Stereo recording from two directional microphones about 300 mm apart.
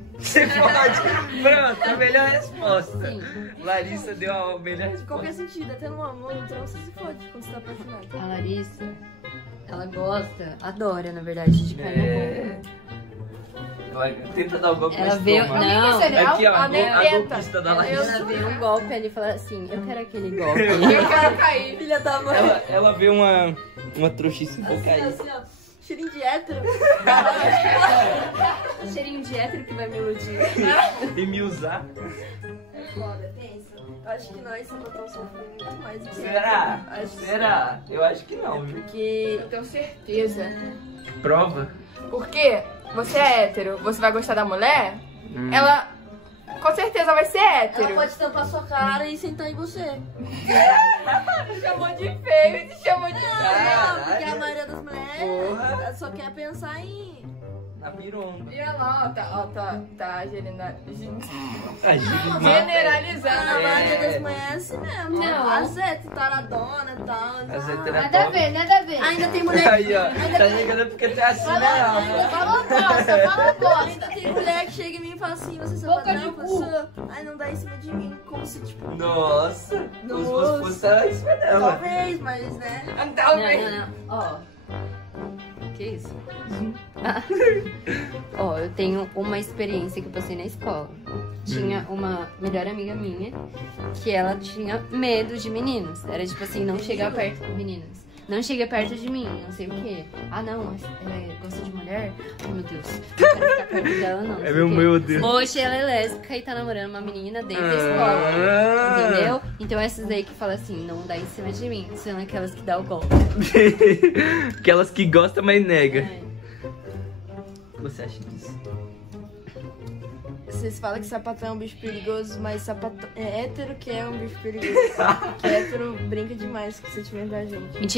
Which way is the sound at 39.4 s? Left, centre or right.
Right.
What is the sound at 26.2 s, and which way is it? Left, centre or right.
Music, centre.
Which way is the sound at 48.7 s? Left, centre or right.
Centre.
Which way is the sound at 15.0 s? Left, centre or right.
Centre.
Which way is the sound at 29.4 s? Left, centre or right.
Centre.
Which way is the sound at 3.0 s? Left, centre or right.
Centre.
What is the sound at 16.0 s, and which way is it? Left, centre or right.
A woman's voice, right.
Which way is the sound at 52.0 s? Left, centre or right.
Centre.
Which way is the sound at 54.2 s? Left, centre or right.
Centre.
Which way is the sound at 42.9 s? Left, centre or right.
Centre.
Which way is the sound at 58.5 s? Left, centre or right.
Right.